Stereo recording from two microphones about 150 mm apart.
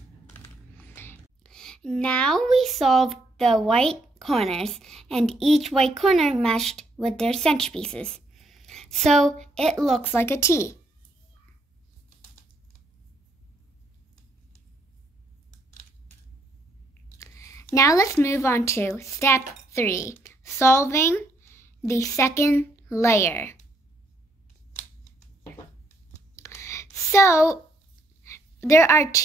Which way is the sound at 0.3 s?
15° left (ahead or behind).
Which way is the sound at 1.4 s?
5° left (ahead or behind).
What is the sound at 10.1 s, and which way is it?
Speech, 15° left (ahead or behind).